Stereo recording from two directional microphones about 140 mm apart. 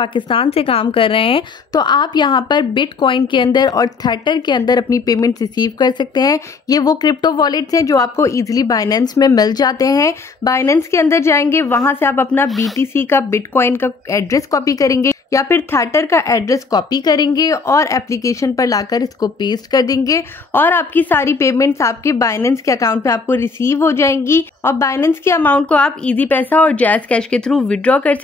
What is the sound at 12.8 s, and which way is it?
Speech, 15° left (ahead or behind).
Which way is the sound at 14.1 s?
25° left (ahead or behind).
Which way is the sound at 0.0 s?
35° left (ahead or behind).